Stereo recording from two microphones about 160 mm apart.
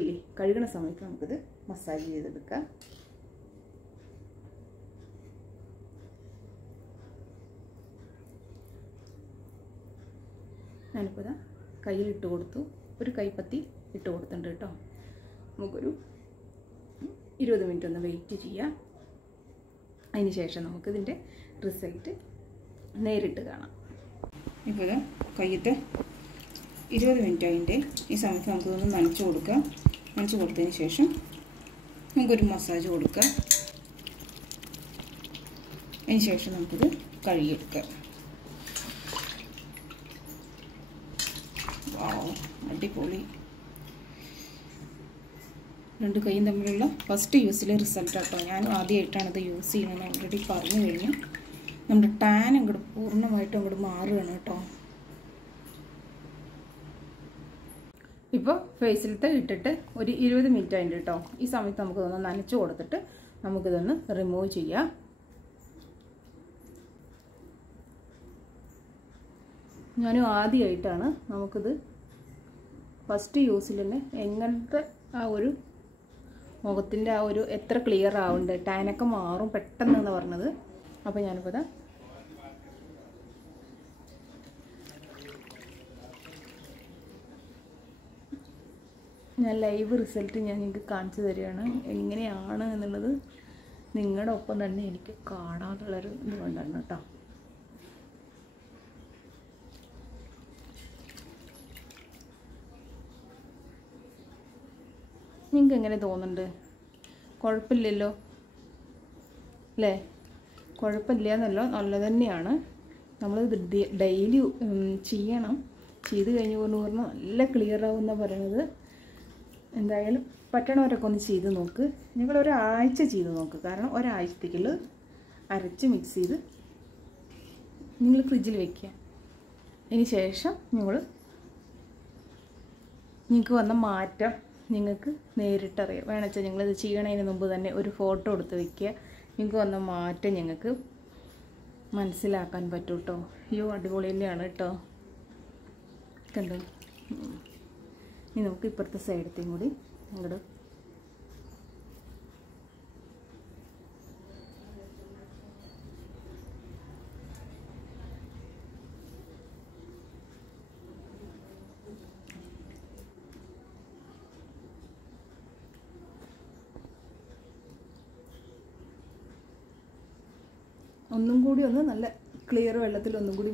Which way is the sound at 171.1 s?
20° right (ahead or behind).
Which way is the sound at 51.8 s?
45° right (ahead or behind).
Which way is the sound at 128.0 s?
20° right (ahead or behind).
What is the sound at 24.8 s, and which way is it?
Speech, 55° right (ahead or behind).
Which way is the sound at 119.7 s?
5° right (ahead or behind).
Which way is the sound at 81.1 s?
Centre (ahead or behind).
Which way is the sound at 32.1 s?
60° right (ahead or behind).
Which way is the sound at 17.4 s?
10° right (ahead or behind).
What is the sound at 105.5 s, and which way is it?
A woman's voice, centre (ahead or behind).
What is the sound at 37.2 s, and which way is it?
Speech, 60° right (ahead or behind).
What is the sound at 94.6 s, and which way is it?
A woman's voice, 10° right (ahead or behind).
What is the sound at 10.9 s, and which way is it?
A woman's voice, 10° right (ahead or behind).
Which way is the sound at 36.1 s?
65° right (ahead or behind).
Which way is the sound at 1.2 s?
20° right (ahead or behind).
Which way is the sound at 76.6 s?
Centre (ahead or behind).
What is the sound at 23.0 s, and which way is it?
Speech, 5° right (ahead or behind).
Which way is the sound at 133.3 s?
5° right (ahead or behind).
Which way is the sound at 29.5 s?
55° right (ahead or behind).